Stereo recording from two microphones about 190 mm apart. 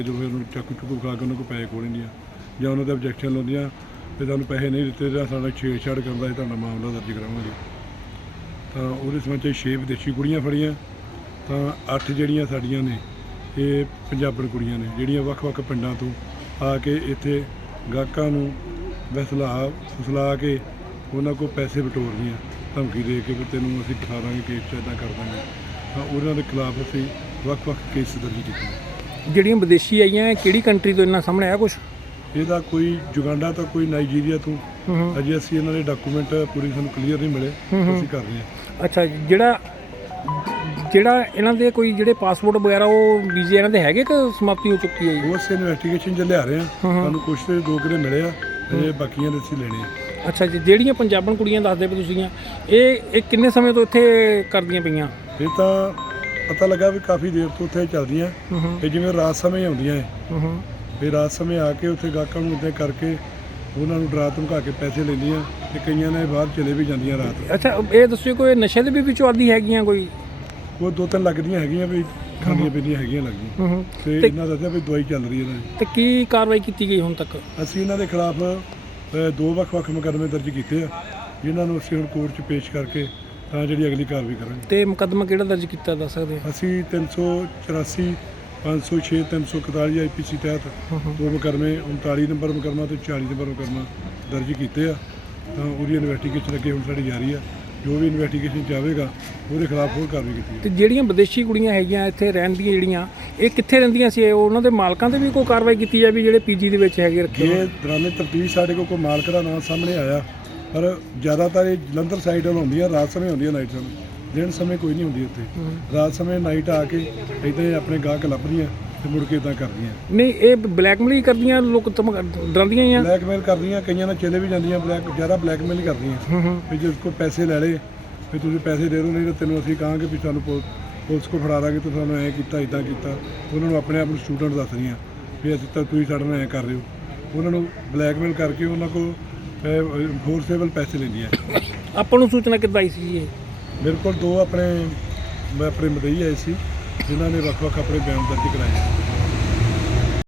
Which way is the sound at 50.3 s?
15° right (ahead or behind).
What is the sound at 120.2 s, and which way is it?
Speech, 15° right (ahead or behind).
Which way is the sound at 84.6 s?
15° right (ahead or behind).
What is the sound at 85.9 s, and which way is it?
Speech, 20° right (ahead or behind).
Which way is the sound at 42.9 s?
15° right (ahead or behind).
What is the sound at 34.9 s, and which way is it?
Speech, 10° right (ahead or behind).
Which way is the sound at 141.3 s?
25° right (ahead or behind).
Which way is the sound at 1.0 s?
5° right (ahead or behind).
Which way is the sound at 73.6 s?
15° right (ahead or behind).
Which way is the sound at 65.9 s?
5° right (ahead or behind).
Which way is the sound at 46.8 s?
20° right (ahead or behind).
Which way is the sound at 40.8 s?
15° right (ahead or behind).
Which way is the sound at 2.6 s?
5° right (ahead or behind).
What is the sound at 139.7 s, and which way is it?
Speech, 5° right (ahead or behind).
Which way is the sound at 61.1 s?
Centre (ahead or behind).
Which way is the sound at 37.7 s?
15° right (ahead or behind).